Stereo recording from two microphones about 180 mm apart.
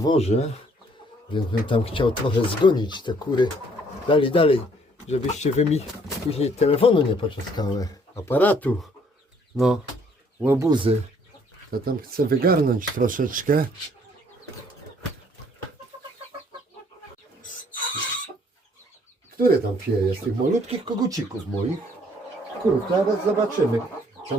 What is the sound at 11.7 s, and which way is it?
Speech, 55° right (ahead or behind).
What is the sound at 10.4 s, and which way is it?
Speech, 15° right (ahead or behind).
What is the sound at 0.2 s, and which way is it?
Speech, 35° left (ahead or behind).